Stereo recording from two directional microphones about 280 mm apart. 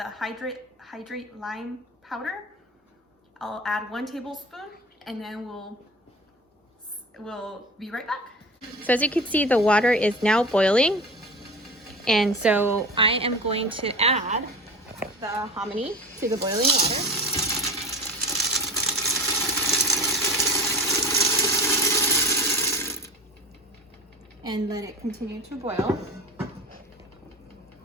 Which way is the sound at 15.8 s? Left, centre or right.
Centre.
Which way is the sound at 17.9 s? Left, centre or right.
Centre.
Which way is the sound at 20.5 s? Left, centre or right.
Centre.